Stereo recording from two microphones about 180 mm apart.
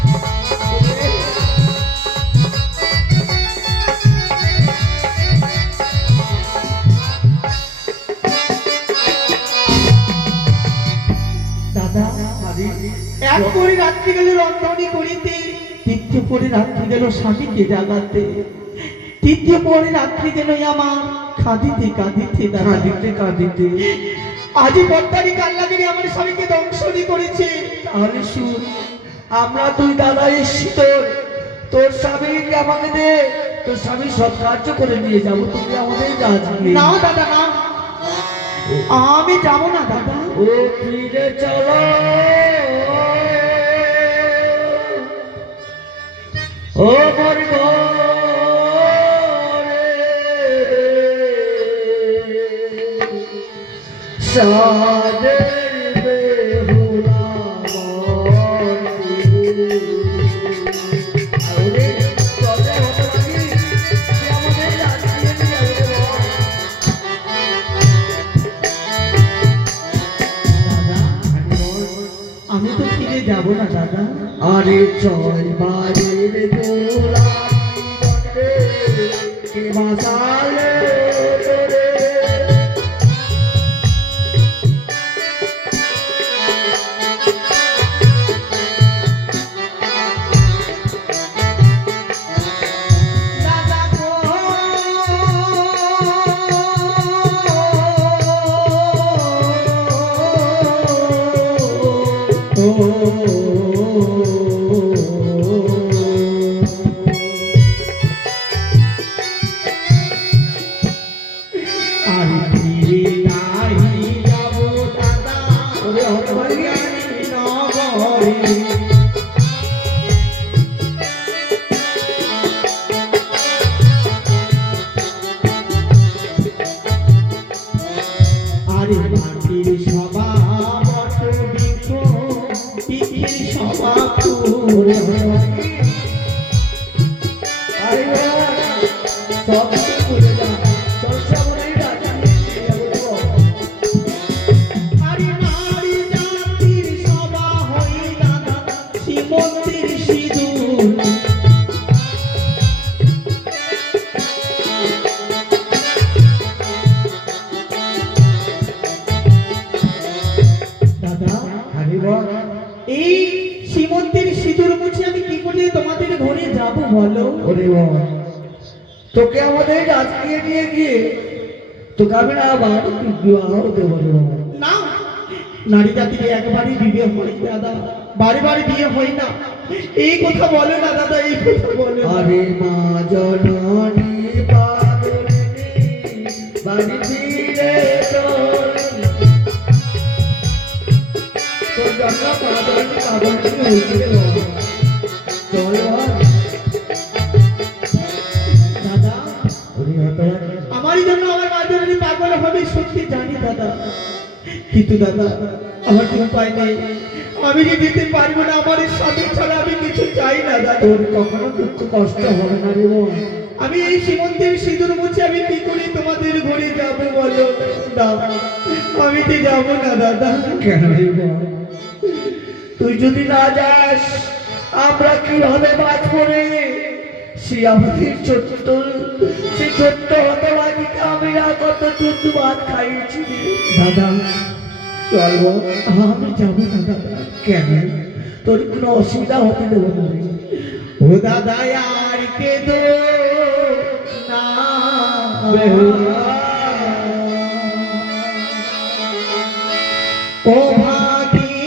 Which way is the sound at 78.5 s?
20° right (ahead or behind).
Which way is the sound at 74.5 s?
25° right (ahead or behind).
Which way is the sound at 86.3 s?
25° right (ahead or behind).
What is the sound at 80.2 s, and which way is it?
Music, 25° right (ahead or behind).